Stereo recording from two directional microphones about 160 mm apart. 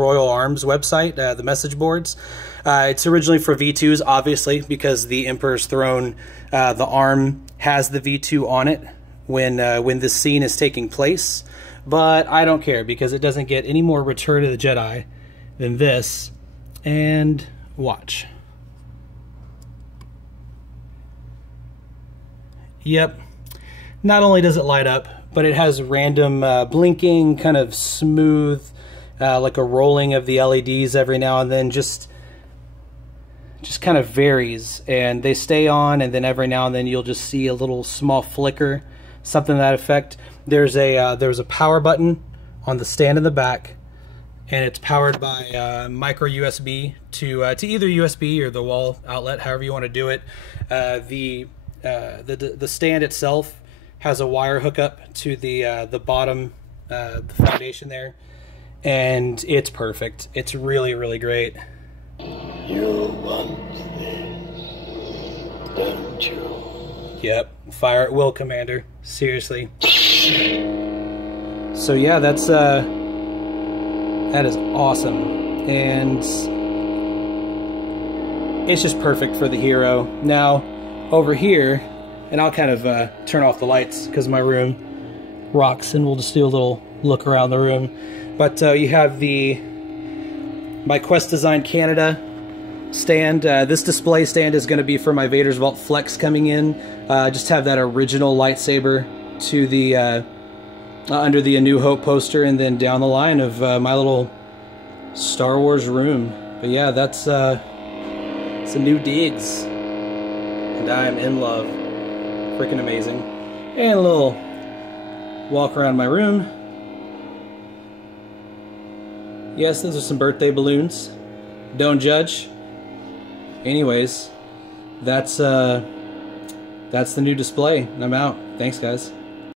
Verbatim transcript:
Royal Arms website, uh, the message boards. Uh, it's originally for V twos, obviously, because the Emperor's Throne, uh, the arm has the V two on it when uh, when this scene is taking place. But I don't care, because it doesn't get any more Return of the Jedi than this. And watch. Yep. Not only does it light up, but it has random uh, blinking, kind of smooth, uh, like a rolling of the L E Ds every now and then, just just kind of varies, and they stay on, and then every now and then you'll just see a little small flicker, something to that effect. There's a uh, there's a power button on the stand in the back, and it's powered by uh, micro U S B to uh, to either U S B or the wall outlet, however you want to do it. Uh, the, uh, the the stand itself has a wire hookup to the uh, the bottom uh, the foundation there, and it's perfect. It's really really great. You want this, don't you? Yep, fire at will, Commander. Seriously. So yeah, that's uh, that is awesome, and it's just perfect for the hero. Now, over here, and I'll kind of uh, turn off the lights because my room rocks, and we'll just do a little look around the room. But uh, you have the my Quest Design Canada stand. Uh, this display stand is going to be for my Vader's Vault Flex coming in. Uh, just have that original lightsaber to the uh, uh, under the A New Hope poster, and then down the line of uh, my little Star Wars room. But yeah, that's uh, it's a new digs, and I am in love. Freaking amazing. And a little walk around my room. Yes, those are some birthday balloons. Don't judge. Anyways, that's uh, that's the new display. I'm out. Thanks, guys.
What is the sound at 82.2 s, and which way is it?
Speech, 60° left (ahead or behind).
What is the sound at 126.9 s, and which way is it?
Speech, 40° left (ahead or behind).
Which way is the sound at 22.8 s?
50° left (ahead or behind).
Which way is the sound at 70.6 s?
30° left (ahead or behind).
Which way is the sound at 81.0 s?
35° left (ahead or behind).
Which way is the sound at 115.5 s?
35° left (ahead or behind).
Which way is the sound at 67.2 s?
40° left (ahead or behind).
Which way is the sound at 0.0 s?
20° left (ahead or behind).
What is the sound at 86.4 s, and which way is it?
A man's voice, 40° left (ahead or behind).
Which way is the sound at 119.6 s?
35° left (ahead or behind).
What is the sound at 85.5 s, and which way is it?
Speech, 40° left (ahead or behind).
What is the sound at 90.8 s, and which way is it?
A man's voice, 45° left (ahead or behind).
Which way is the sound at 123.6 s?
35° left (ahead or behind).